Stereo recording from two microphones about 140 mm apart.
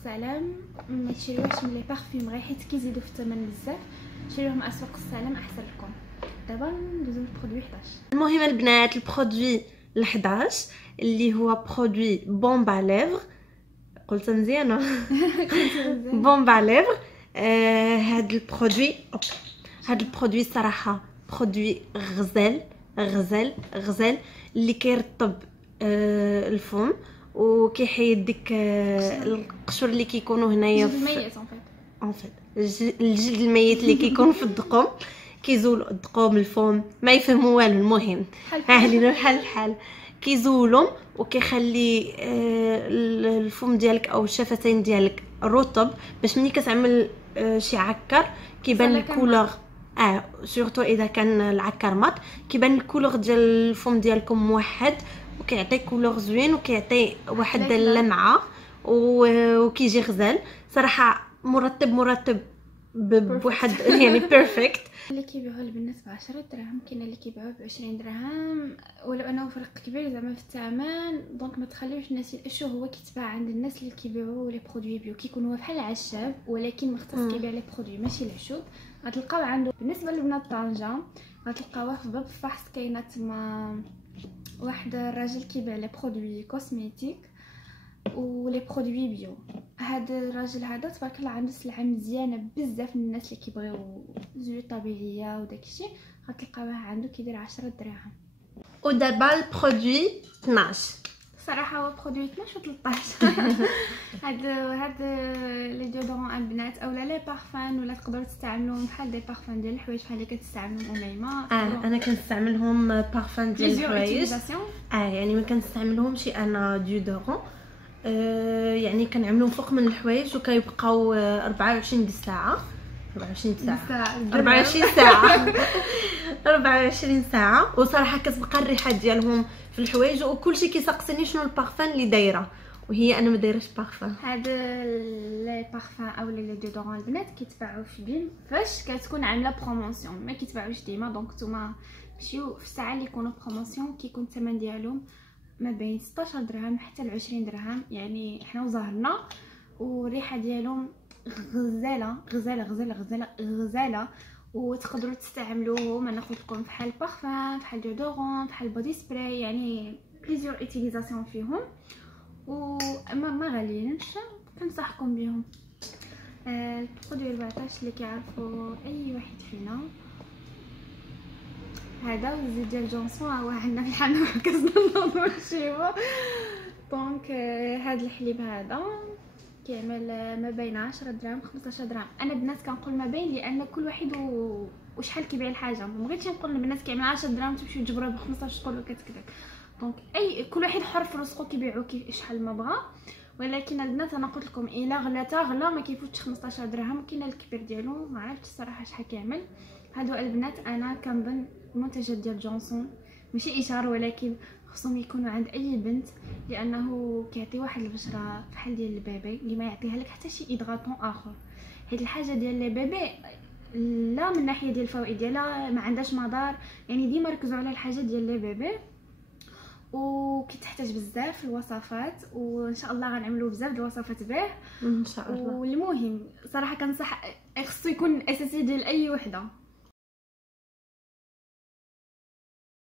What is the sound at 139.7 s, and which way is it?
Speech, 15° left (ahead or behind).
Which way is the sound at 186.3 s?
15° left (ahead or behind).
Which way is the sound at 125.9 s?
5° right (ahead or behind).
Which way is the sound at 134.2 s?
15° left (ahead or behind).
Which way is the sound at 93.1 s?
25° left (ahead or behind).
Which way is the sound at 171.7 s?
20° left (ahead or behind).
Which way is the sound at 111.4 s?
10° right (ahead or behind).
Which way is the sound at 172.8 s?
20° left (ahead or behind).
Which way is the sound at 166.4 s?
15° left (ahead or behind).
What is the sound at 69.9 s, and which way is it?
A woman's voice, 25° left (ahead or behind).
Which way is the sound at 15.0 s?
25° left (ahead or behind).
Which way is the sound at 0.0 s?
20° left (ahead or behind).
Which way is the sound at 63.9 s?
Centre (ahead or behind).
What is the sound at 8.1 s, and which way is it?
Speech, centre (ahead or behind).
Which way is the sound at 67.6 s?
20° left (ahead or behind).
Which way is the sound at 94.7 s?
25° left (ahead or behind).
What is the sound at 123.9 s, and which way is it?
A woman's voice, 15° left (ahead or behind).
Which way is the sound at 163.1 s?
20° left (ahead or behind).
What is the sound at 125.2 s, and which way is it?
A woman's voice, 15° left (ahead or behind).